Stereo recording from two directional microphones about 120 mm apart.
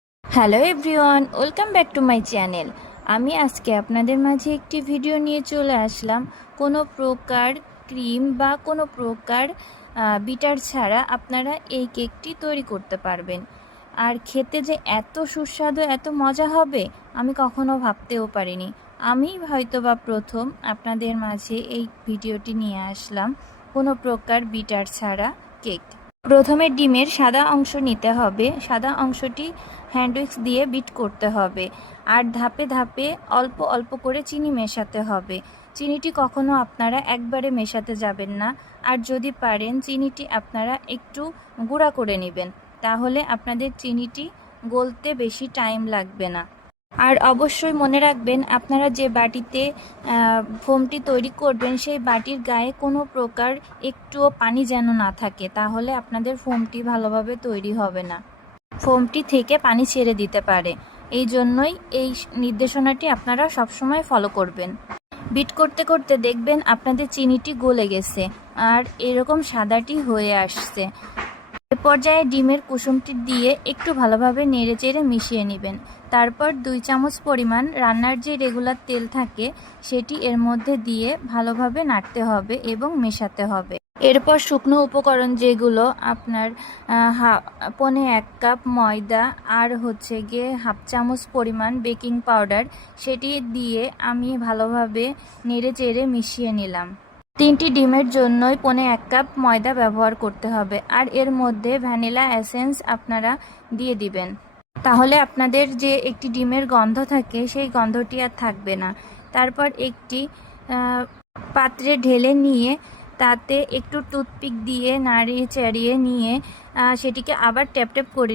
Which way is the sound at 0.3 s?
75° left (ahead or behind).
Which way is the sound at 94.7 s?
35° left (ahead or behind).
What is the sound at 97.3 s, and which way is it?
A woman's voice, 55° left (ahead or behind).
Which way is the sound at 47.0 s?
80° left.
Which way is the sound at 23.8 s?
40° left (ahead or behind).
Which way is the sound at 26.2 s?
60° left (ahead or behind).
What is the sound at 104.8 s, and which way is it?
A woman's voice, 55° left (ahead or behind).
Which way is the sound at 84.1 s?
90° left.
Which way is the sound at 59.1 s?
55° left (ahead or behind).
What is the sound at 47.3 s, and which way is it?
Speech, 65° left (ahead or behind).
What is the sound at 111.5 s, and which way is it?
A woman's voice, 45° left (ahead or behind).